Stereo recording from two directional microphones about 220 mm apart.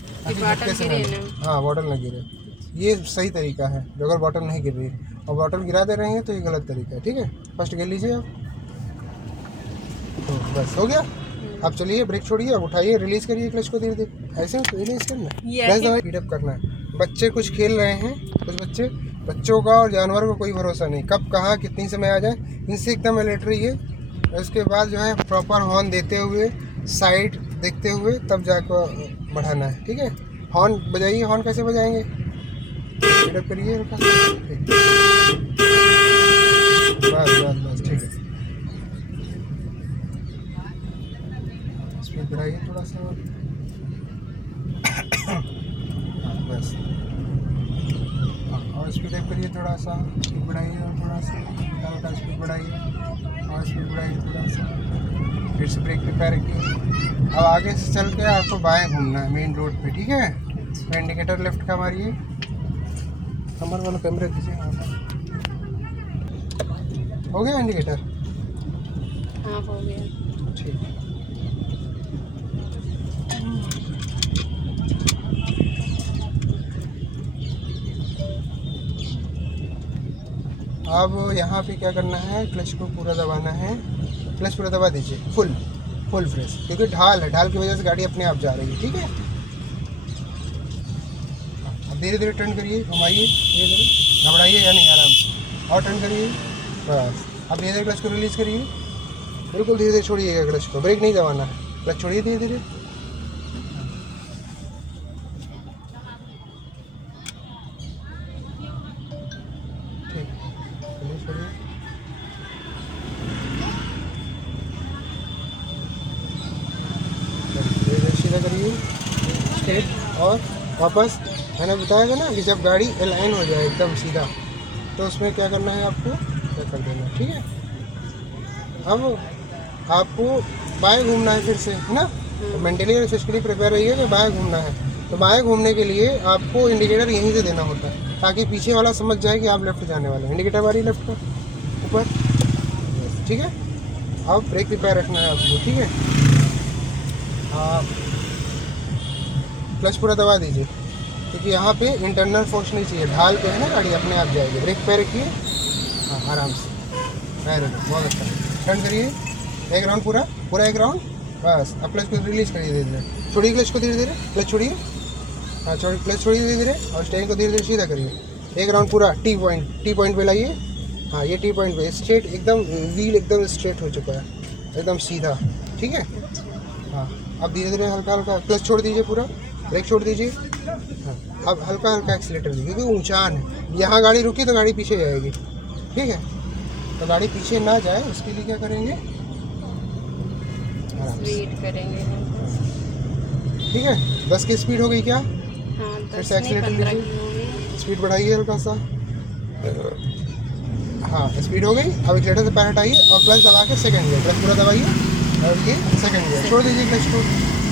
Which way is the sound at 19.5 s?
10° right (ahead or behind).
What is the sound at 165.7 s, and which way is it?
Speech, 35° right (ahead or behind).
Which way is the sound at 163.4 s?
30° right (ahead or behind).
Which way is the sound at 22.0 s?
Centre (ahead or behind).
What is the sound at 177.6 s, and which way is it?
Speech, 25° right (ahead or behind).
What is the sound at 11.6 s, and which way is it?
Speech, 30° right (ahead or behind).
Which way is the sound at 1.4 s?
20° right (ahead or behind).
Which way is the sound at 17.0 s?
5° right (ahead or behind).